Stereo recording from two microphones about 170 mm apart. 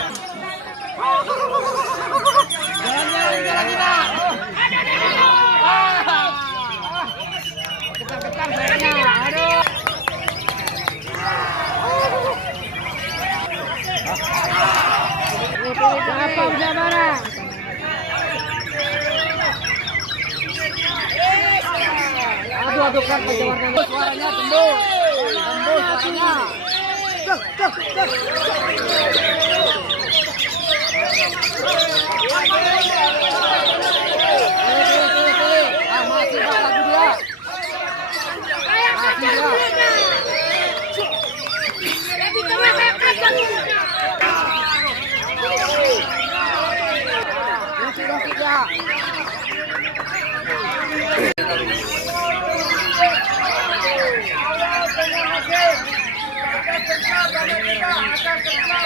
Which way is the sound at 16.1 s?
Centre (ahead or behind).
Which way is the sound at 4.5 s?
50° left (ahead or behind).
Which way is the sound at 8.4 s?
Centre (ahead or behind).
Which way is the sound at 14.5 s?
35° right (ahead or behind).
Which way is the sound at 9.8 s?
25° left (ahead or behind).